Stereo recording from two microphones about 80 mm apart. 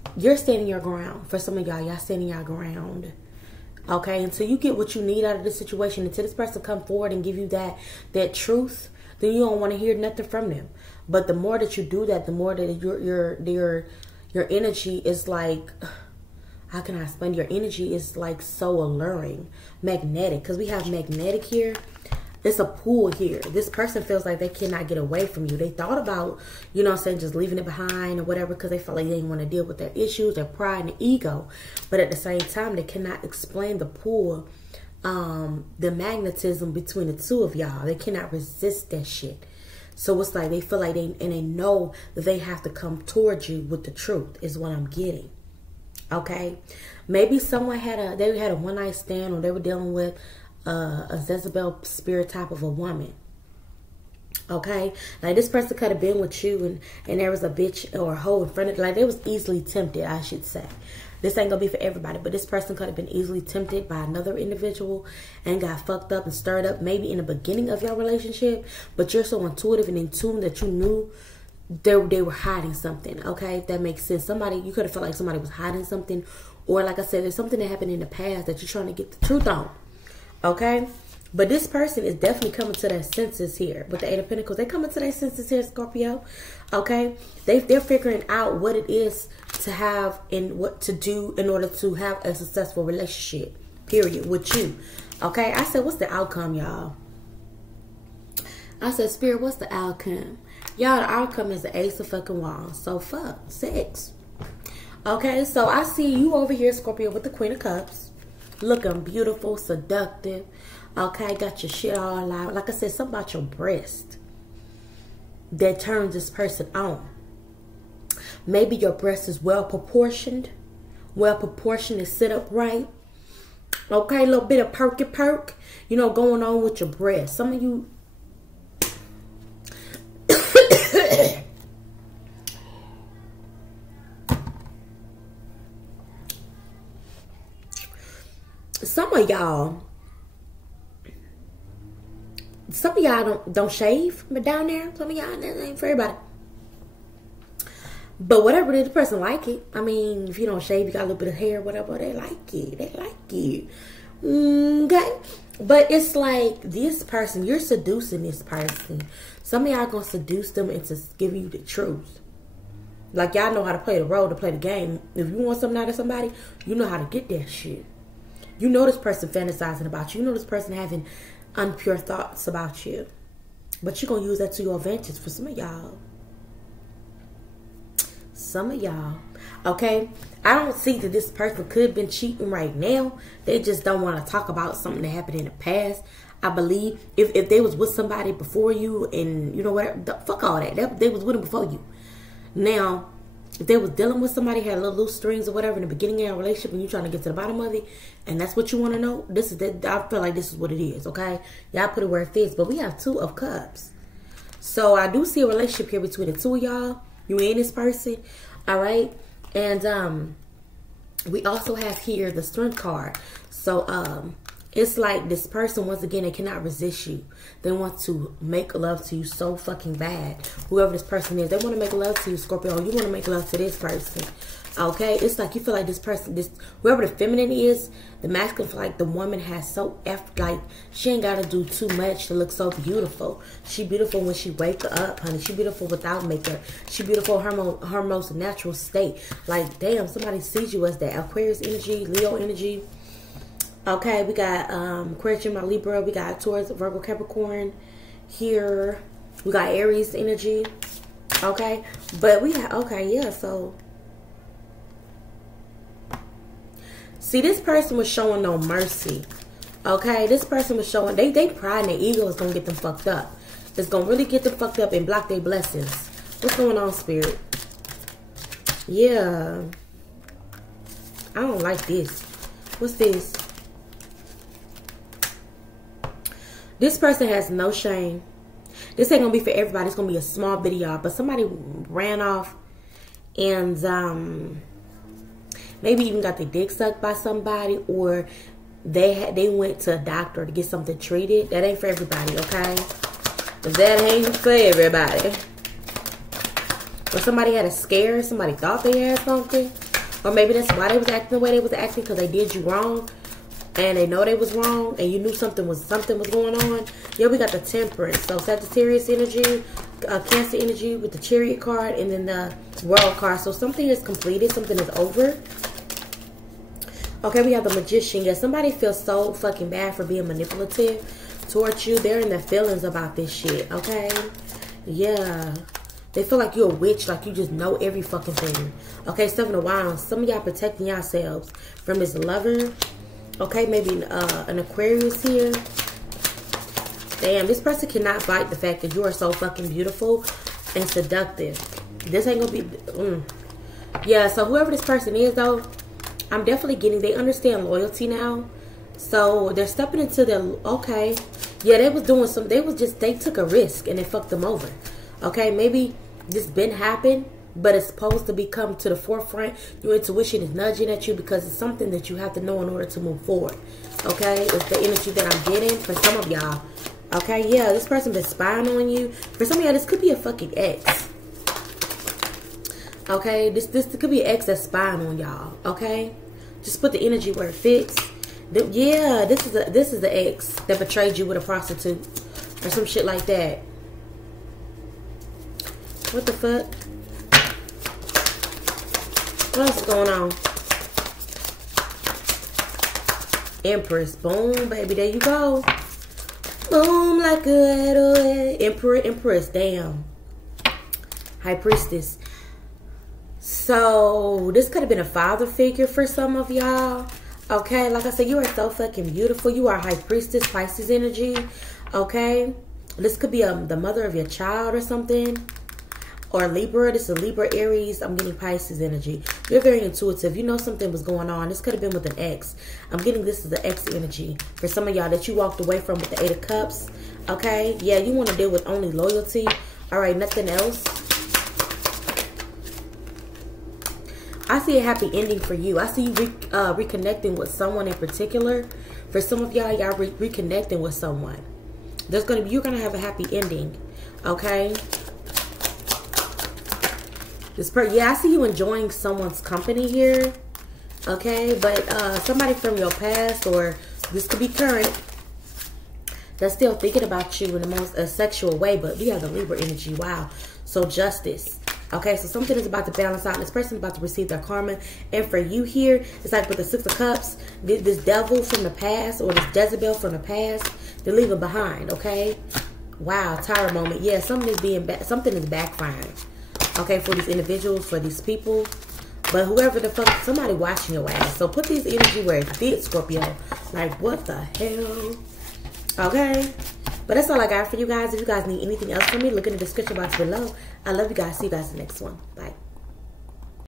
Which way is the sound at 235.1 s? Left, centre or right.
Centre.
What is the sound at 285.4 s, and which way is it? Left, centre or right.
A woman's voice, centre.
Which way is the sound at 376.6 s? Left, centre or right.
Centre.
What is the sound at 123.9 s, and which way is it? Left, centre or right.
Speech, centre.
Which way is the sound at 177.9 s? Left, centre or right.
Centre.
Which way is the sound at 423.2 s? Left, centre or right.
Centre.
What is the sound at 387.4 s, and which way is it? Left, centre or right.
Shuffling cards, centre.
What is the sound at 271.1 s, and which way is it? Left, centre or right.
Speech, centre.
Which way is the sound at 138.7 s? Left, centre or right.
Centre.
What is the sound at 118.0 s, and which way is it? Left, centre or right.
Speech, centre.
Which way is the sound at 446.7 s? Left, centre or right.
Centre.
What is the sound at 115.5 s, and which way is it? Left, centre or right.
Speech, centre.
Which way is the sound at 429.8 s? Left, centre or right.
Centre.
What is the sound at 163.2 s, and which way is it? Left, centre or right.
A woman's voice, centre.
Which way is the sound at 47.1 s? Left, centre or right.
Centre.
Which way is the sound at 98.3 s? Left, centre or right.
Centre.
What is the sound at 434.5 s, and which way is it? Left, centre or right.
Speech, centre.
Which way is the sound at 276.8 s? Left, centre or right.
Centre.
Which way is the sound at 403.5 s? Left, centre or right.
Centre.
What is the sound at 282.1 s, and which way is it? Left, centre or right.
A woman's voice, centre.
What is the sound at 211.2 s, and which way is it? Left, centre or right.
Speech, centre.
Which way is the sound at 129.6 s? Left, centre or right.
Centre.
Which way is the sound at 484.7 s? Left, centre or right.
Centre.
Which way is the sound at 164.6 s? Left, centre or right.
Centre.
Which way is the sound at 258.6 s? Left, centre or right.
Centre.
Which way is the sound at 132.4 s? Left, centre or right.
Centre.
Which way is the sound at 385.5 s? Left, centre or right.
Centre.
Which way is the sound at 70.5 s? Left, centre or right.
Centre.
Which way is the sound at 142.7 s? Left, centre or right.
Centre.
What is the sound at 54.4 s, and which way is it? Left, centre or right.
Speech, centre.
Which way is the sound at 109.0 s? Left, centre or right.
Centre.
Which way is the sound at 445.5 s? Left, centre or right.
Centre.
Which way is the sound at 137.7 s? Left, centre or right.
Centre.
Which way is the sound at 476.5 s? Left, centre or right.
Centre.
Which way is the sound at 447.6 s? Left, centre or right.
Centre.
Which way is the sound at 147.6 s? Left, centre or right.
Centre.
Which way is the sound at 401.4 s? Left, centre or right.
Centre.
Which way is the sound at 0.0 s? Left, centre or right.
Centre.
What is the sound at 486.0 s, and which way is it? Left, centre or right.
Speech, centre.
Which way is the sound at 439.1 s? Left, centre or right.
Centre.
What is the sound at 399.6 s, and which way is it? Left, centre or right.
Speech, centre.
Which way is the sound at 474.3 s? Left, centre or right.
Centre.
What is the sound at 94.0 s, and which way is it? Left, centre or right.
Speech, centre.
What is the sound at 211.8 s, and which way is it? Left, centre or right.
Speech, centre.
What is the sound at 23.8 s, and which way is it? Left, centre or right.
Speech, centre.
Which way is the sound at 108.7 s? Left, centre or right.
Centre.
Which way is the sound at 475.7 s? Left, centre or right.
Centre.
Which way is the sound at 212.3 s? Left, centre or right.
Centre.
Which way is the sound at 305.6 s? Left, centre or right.
Centre.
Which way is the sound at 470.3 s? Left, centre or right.
Centre.